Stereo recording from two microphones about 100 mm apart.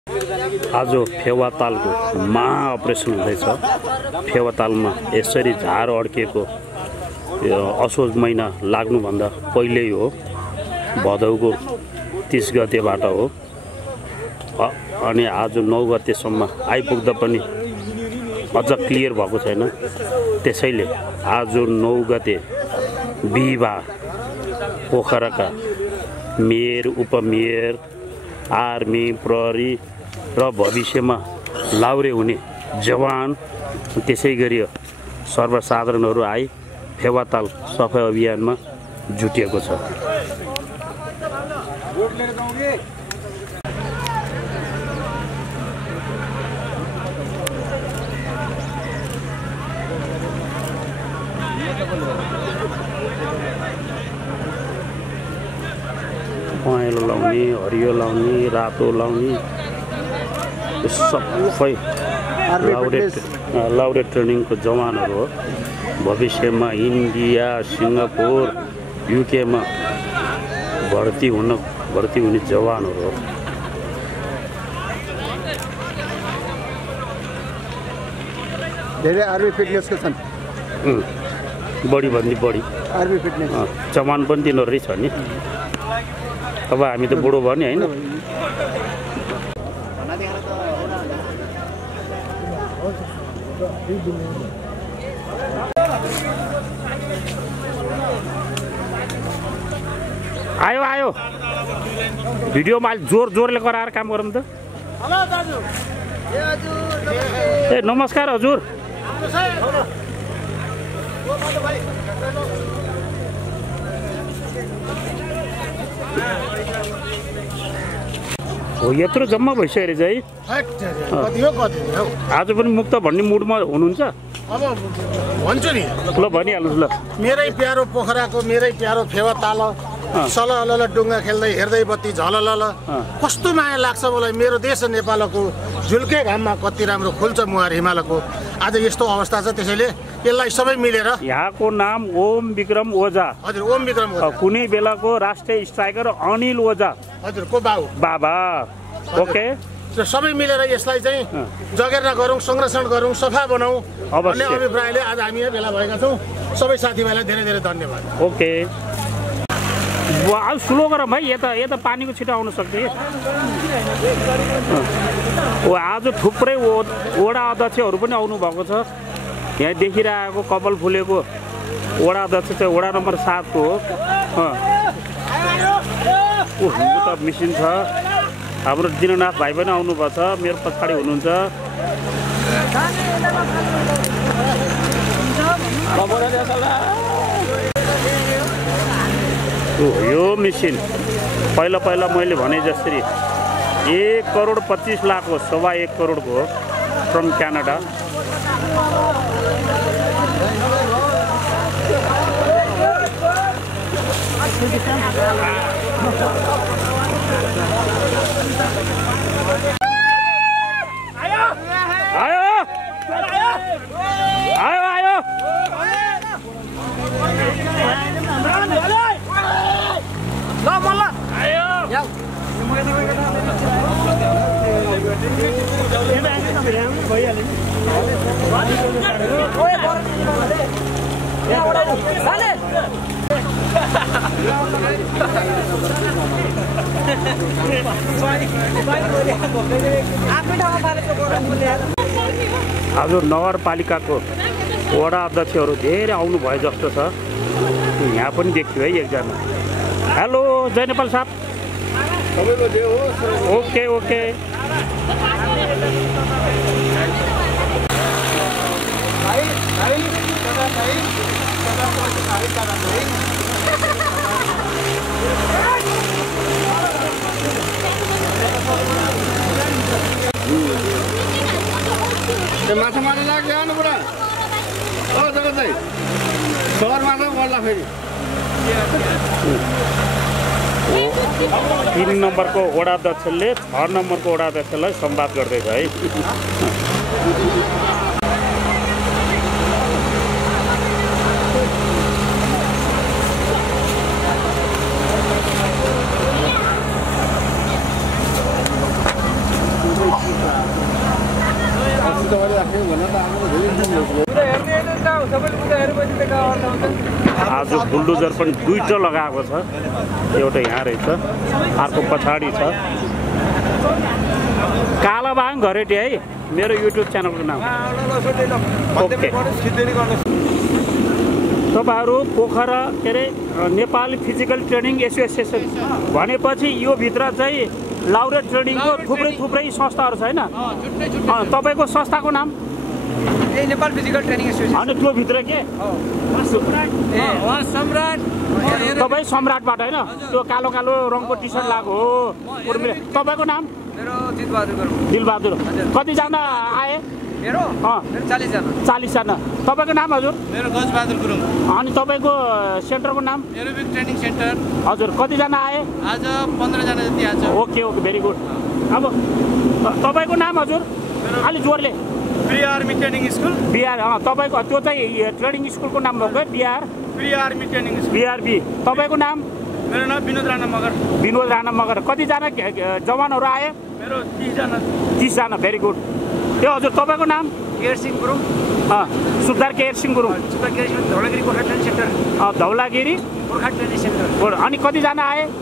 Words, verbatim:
आज फेवातालको महाअपरेसन हुँदैछ। फेवातालमा यसरी झार अड्केको असोज महिना लाग्नुभन्दा पहिल्यै हो, भदौको तीस गतेबाट हो अनि आज नौ गतेसम्म आइपुग्दा पनि अझ क्लियर भएको छैन। त्यसैले आज नौ गते बिहिबार पोखराका मेयर, उपमेयर, आर्मी, प्रहरी र भविष्यमा लाउरे हुने जवान त्यसै गरी सर्वसाधारणहरू आई फेवाताल सफाई अभियानमा जुटिएको छ। पहेँलो लाउने, हरियो लाउने, रातो लाउने सबै लाउरे लाउरे ट्रेनिङको जवानहरू हो। भविष्यमा इन्डिया, सिङ्गापुर, युकेमा भर्ती हुन भर्ती हुने जवानहरू हो। धेरै आर्मी फिटनेसको छन्, बढी भन्दा बढी आर्मी फिटनेस जवान पनि तिनीहरू छ नि। अब हामी त बुढो भयो नि होइन। आयो आयो भिडियोमा अलि जोर जोरले गराएर काम गरौँ त। ए नमस्कार हजुर। हो यत्रो जम्मा भइसक्यो अरे चाहिँ आज पनि मुक्त भन्ने मुडमा हुनुहुन्छ? अब भन्छु नि, ल भनिहाल्नुहोस्। ल मेरै प्यारो पोखराको, मेरै प्यारो फेवाताल, सलल डुङ्गा खेल्दै हेर्दै बत्ती झलल, कस्तो माया लाग्छ मलाई मेरो देश नेपालको। झुल्के घाममा कति राम्रो खुल्छ मुहार हिमालको। आज यस्तो अवस्था छ, त्यसैले यसलाई सबै मिलेर। यहाँको नाम ओम विक्रम ओझा। हजुर, ओम विक्रम ओझा। कुनै बेलाको राष्ट्रिय स्ट्राइकर अनिल ओझा हजुर को बाबु बाबा। ओके, सबै मिलेर यसलाई चाहिँ जगेर्ना गरौँ, संरक्षण गरौँ, सफा बनाऊ भन्ने अभिप्रायले आज हामी यहाँ भेला भएका छौँ। सबै साथीभाइलाई धेरै धेरै धन्यवाद। ओके, अब स्लो गरौँ भाइ, यता यता पानीको छिटो आउन सक्छ। ओ आज थुप्रै वडा अध्यक्षहरू पनि आउनु भएको छ। यहाँ देखिरहेको कपाल फुलेको वडा अध्यक्ष चाहिँ वडा नम्बर सातको हो। ऊ त मिसिन छ। हाम्रो दिननाथ भाइ पनि आउनुभएको छ, मेरो पछाडि हुनुहुन्छ। यो मिसिन पहिला पहिला मैले भने जसरी एक करोड पच्चीस लाख हो, सवा एक करोडको हो, फ्रम क्यानाडा। आज नगरपालिकाको वडा अध्यक्षहरू धेरै आउनु भयो जस्तो छ। यहाँ पनि देख्छु है एकजना। हेलो जय नेपाल साहब। ओके ओके माछा मार्न लाग्यो आउनु पुरा ओ जग्गा चाहिँ सर माछा गर्ला फेरि तीन नम्बरको वडा अध्यक्षले छ नम्बरको वडा अध्यक्षलाई संवाद गर्दैछ है। आज बुलडोजर पनि दुईटा लगाएको छ। एउटा यहाँ रहेछ, अर्को पछाडि छ। कालाबाङ घरेटी है मेरो युट्युब च्यानलको नाम। ओके तपाईहरु पोखरा के अरे नेपाली फिजिकल ट्रेनिङ एसोसिएसन भनेपछि यो भित्र चाहिँ लाउरे ट्रेनिङको थुप्रै थुप्रै संस्थाहरू छ हैन? तपाईको संस्थाको नाम ए नेपाल फिजिकल ट्रेनिङ एसोसिएसन। अनि त्यो भित्र के ए वा सम्राट तपाई सम्राटबाट हैन? त्यो कालो कालो रङको टी-शर्ट लागो हो। तपाईको नाम? मेरो दिलबहादुर गर्नु। दिलबहादुर। कति जना आए? मेरो अ मेरो चालीस जना। चालीस जना। तपाईको नाम हजुर? मेरो गजबहादुर गुरुङ। अनि तपाईको सेन्टरको नाम? Aerobic training centre. हजुर कति जना आए? आज पन्ध्र जना जति आज। Okay okay very good. अब तपाईको नाम हजुर? अलि जोरले। BR army training school. BR a तपाईको त्यो चाहिँ ट्रेनिङ स्कुलको नाम भएको है BR? BR army training school. BRB. तपाईको नाम? मेरो नाम विनोद राणा मगर। विनोद राणा मगर। कति जना जवानहरु आए? मेरो तीस जना। तीस जना भेरी गुड। त्यो हजुर तपाईको नाम? केयर सिंह गुरुङ। अ सुधार केयर सिंह गुरुङ। सुधार care Singh Dhaulagiri Gorkha training centre. A Dhaulagiri Gorkha training centre. अनि कति जना आए?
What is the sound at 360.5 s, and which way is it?
Speech, 35° left (ahead or behind).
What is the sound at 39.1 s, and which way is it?
Speech, 5° right (ahead or behind).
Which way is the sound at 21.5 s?
15° left (ahead or behind).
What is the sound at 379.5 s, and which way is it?
Speech, 10° left (ahead or behind).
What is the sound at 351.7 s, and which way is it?
Speech, 50° left (ahead or behind).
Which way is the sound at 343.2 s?
50° left (ahead or behind).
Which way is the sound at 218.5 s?
35° left (ahead or behind).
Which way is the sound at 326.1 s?
25° left (ahead or behind).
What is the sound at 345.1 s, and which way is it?
Speech, 50° left (ahead or behind).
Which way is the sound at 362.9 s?
Centre (ahead or behind).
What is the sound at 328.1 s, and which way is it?
Speech, 40° left (ahead or behind).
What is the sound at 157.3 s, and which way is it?
A man's voice, 25° right (ahead or behind).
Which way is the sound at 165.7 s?
20° left (ahead or behind).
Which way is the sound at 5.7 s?
5° left (ahead or behind).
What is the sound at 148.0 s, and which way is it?
Speech, 20° left (ahead or behind).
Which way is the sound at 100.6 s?
5° right (ahead or behind).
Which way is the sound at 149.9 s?
15° right (ahead or behind).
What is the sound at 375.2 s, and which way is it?
Speech, 25° left (ahead or behind).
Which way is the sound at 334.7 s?
50° left (ahead or behind).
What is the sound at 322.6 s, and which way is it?
Speech, 20° left (ahead or behind).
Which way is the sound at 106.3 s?
15° left (ahead or behind).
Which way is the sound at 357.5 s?
45° left (ahead or behind).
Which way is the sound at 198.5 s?
40° left (ahead or behind).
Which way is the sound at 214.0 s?
5° right (ahead or behind).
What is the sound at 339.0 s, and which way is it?
Speech, 40° left (ahead or behind).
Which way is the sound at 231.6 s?
25° left (ahead or behind).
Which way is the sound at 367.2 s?
10° left (ahead or behind).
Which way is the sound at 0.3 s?
55° left (ahead or behind).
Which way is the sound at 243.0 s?
15° left (ahead or behind).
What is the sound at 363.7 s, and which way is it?
Speech, 25° left (ahead or behind).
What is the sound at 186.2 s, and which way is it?
Speech, 60° left (ahead or behind).